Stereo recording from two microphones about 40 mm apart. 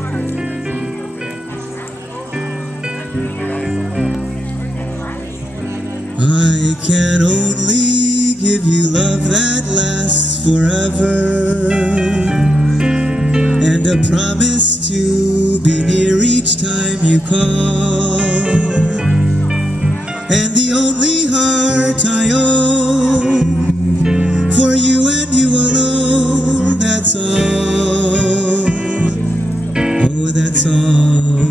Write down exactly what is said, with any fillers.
I can only give you love that lasts forever, and a promise to be near each time you call. And the only heart I own, for you and you alone, that's all. Oh, that's all.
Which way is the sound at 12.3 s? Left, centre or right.
Centre.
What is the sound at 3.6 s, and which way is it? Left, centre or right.
Music, centre.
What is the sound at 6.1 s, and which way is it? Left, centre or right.
Music, right.